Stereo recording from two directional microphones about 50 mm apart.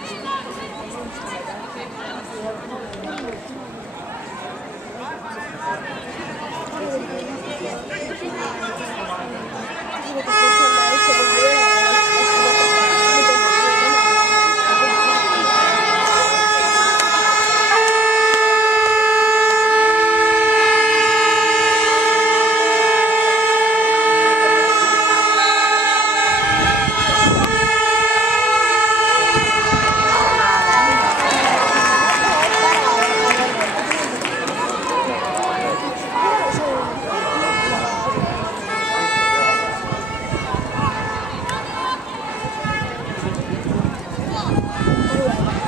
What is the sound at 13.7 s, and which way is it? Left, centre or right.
Vehicle, right.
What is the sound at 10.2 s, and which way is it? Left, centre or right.
Vehicle, right.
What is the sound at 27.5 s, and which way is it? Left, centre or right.
Vehicle, right.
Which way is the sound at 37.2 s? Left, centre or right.
Right.